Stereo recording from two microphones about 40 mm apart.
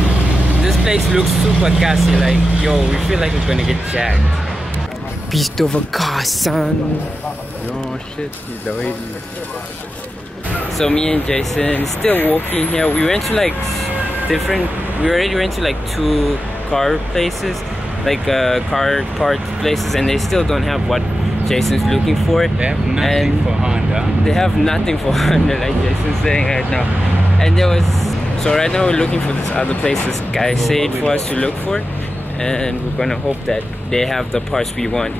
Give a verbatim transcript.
This place looks super gassy, like, yo, we feel like we're gonna get jacked. Beast of a car, son. Oh shit, he's the way. So me and Jason still walking here. We went to like different, we already went to like two car places, like uh, car part places, and they still don't have what Jason's looking for. They have nothing and for Honda. They have nothing for Honda, like Jason's saying right now. And there was, so right now we're looking for this other place this guy said for us to look for, and we're gonna hope that they have the parts we want.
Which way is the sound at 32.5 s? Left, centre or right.
Centre.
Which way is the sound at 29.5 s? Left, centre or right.
Left.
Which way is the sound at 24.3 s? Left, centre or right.
Centre.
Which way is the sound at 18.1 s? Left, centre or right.
Centre.